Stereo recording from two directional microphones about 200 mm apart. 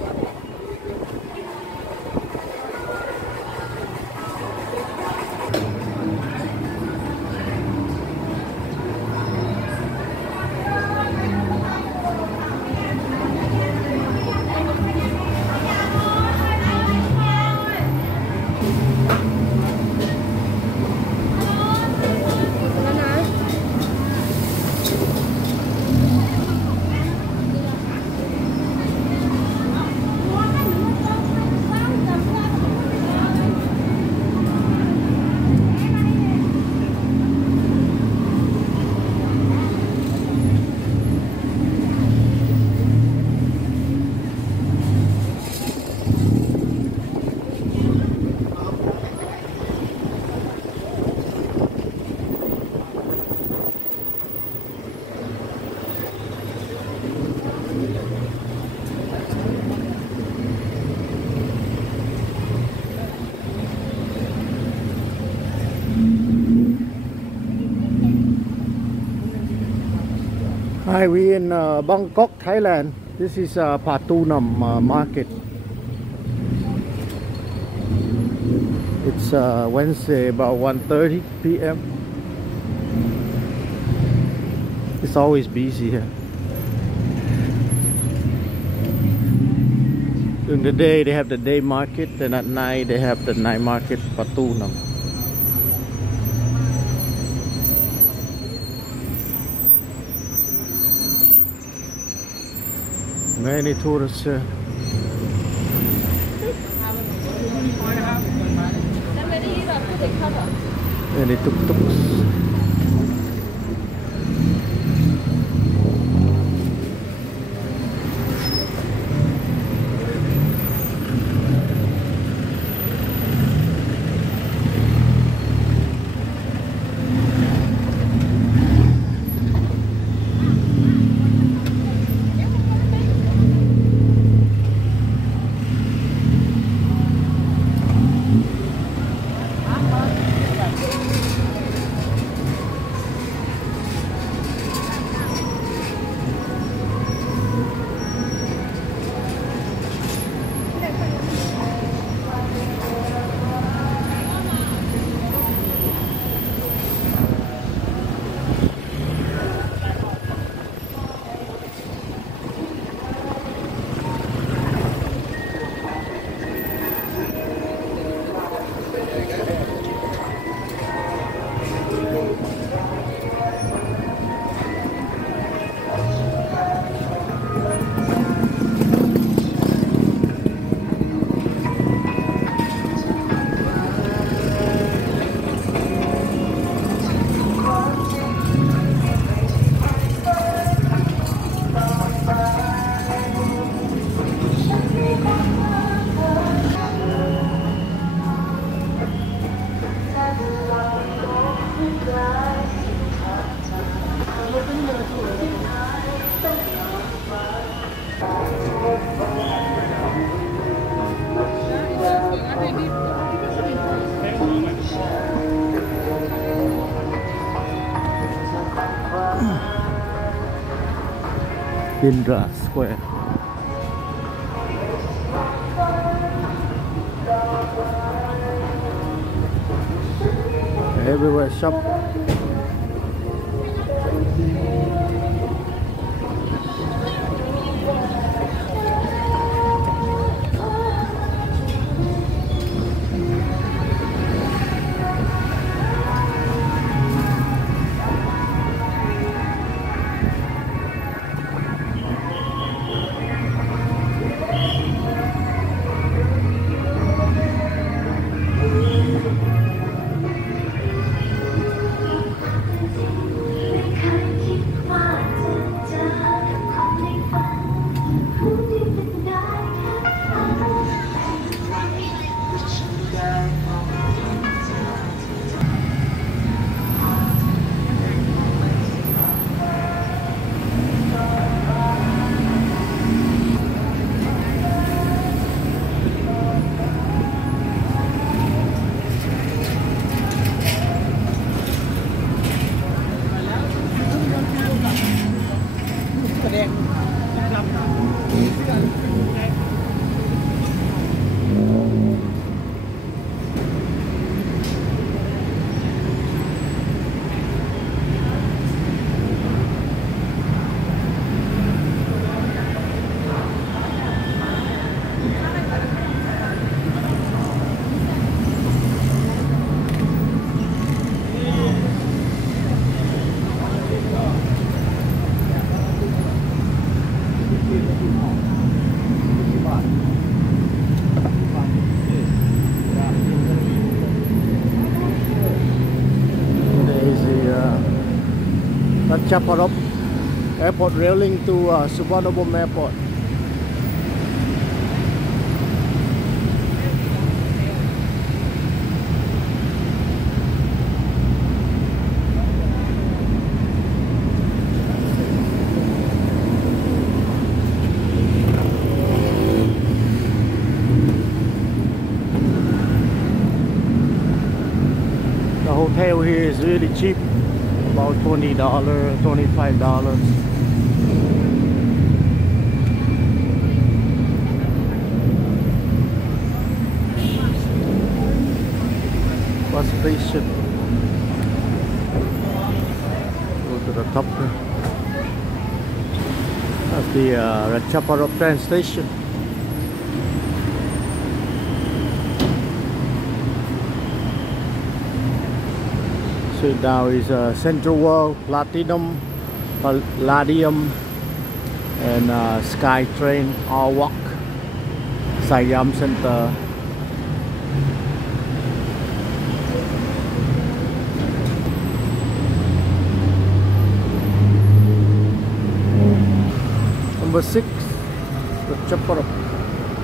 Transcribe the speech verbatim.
Hi, we in uh, Bangkok, Thailand. This is uh, Patunam uh, market. It's uh, Wednesday about one thirty p m It's always busy here. During the day they have the day market, and at night they have the night market, Patunam. Many tourists here. Many tuk-tuks. Indra Square. Everywhere shop. Chaparop Airport railing to uh, Suvarnabhumi Airport. The hotel here is really cheap. About twenty dollars, twenty-five dollars. Bus station. Go to the top there. That's the uh, Ratchaparop train station. So now is uh, Central World, Platinum, Palladium, and uh, SkyTrain, all walk. Siam Center. Number six, the Ratchaparop.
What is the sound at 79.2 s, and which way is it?
Speech, 25° right (ahead or behind).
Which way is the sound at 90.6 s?
Centre (ahead or behind).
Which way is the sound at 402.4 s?
5° left (ahead or behind).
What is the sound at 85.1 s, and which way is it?
Speech, centre (ahead or behind).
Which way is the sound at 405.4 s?
Centre (ahead or behind).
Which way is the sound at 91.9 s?
5° left (ahead or behind).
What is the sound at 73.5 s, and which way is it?
Speech, centre (ahead or behind).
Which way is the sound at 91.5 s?
15° left (ahead or behind).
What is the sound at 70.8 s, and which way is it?
Speech, 10° right (ahead or behind).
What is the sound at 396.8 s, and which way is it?
Speech, 5° left (ahead or behind).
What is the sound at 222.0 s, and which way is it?
Speech, 15° right (ahead or behind).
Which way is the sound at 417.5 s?
5° left (ahead or behind).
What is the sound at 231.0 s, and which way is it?
Speech, 20° left (ahead or behind).